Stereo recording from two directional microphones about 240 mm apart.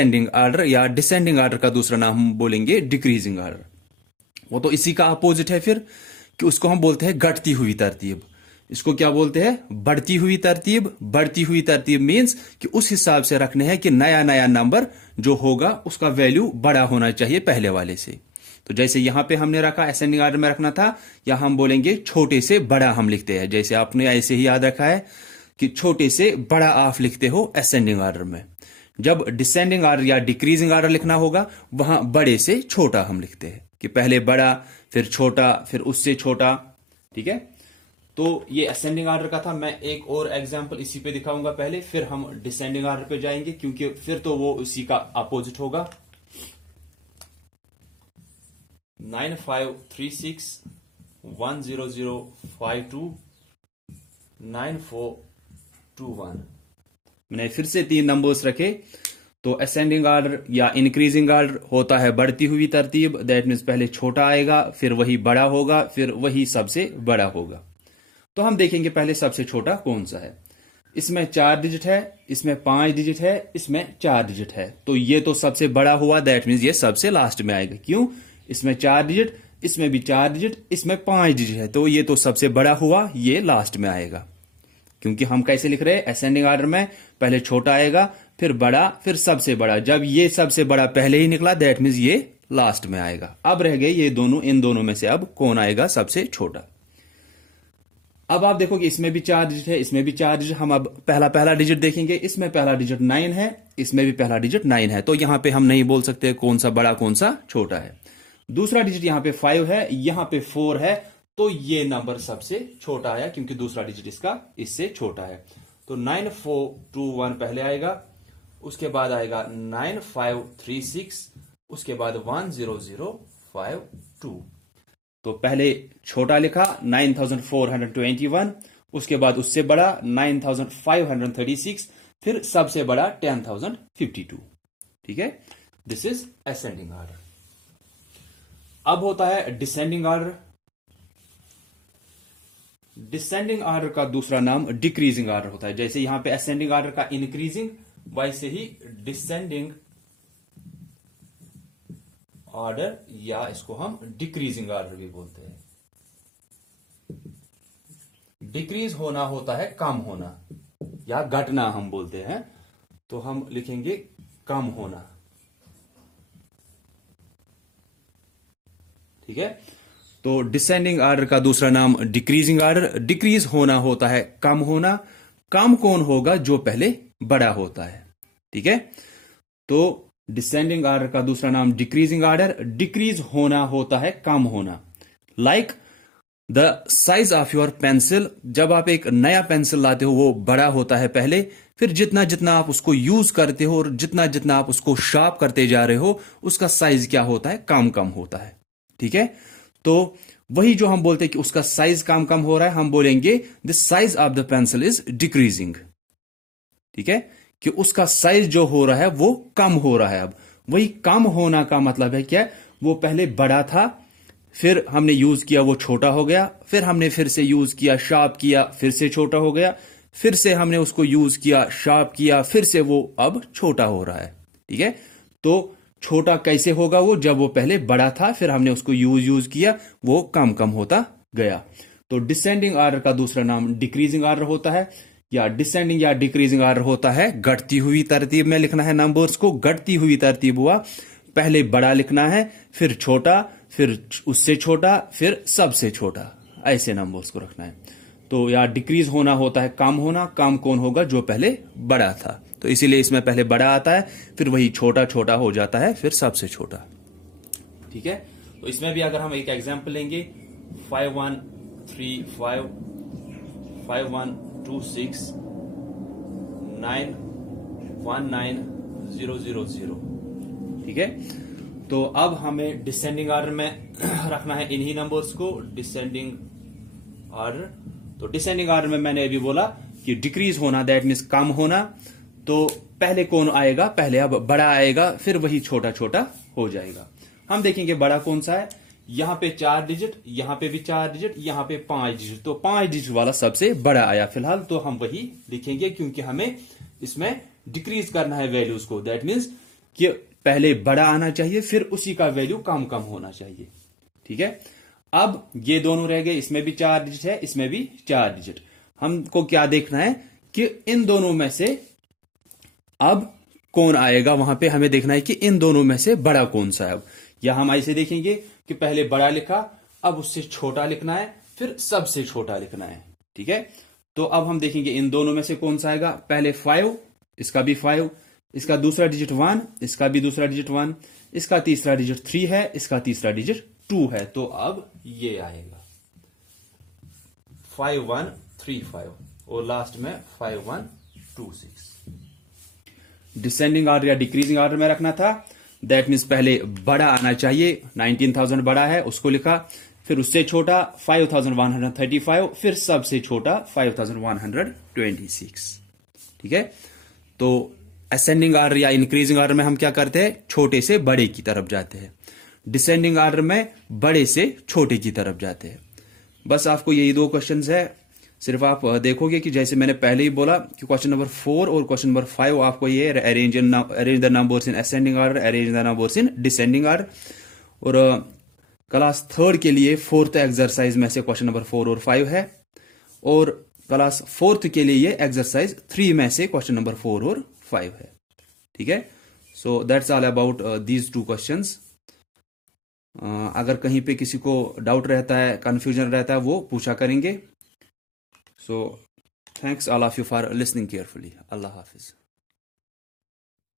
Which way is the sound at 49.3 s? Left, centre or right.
Left.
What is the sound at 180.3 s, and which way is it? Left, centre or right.
Speech, left.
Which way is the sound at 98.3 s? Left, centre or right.
Left.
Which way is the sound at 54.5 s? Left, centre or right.
Centre.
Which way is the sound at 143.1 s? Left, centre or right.
Left.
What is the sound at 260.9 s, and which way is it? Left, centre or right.
Speech, left.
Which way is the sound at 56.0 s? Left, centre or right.
Centre.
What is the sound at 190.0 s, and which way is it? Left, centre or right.
Speech, left.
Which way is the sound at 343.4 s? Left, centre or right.
Left.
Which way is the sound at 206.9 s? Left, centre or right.
Left.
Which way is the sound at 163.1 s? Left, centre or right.
Centre.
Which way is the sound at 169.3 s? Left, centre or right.
Left.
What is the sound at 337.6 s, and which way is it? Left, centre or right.
Speech, left.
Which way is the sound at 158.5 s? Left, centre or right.
Centre.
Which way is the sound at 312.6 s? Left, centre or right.
Left.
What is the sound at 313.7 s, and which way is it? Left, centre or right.
Speech, left.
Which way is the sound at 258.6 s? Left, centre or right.
Left.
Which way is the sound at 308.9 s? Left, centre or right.
Left.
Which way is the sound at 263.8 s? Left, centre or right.
Centre.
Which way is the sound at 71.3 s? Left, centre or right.
Left.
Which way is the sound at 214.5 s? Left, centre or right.
Left.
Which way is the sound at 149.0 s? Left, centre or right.
Left.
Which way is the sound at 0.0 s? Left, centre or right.
Left.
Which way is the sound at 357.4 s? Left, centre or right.
Left.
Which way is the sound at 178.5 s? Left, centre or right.
Left.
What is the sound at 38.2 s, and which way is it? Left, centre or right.
Speech, left.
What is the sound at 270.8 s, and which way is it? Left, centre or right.
Speech, left.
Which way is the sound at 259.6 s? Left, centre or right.
Centre.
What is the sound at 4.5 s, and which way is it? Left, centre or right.
Speech, left.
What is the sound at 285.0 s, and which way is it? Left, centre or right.
Speech, left.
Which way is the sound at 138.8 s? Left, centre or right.
Left.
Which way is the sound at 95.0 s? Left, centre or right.
Left.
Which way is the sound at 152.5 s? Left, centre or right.
Centre.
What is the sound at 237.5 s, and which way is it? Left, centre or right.
A man's voice, left.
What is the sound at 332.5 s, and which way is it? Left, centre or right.
Speech, left.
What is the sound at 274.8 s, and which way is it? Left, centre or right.
Speech, left.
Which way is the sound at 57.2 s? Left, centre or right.
Left.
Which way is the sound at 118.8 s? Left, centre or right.
Centre.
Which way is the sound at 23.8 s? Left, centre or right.
Left.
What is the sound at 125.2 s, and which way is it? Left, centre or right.
Speech, left.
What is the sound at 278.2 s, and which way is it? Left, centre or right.
Speech, left.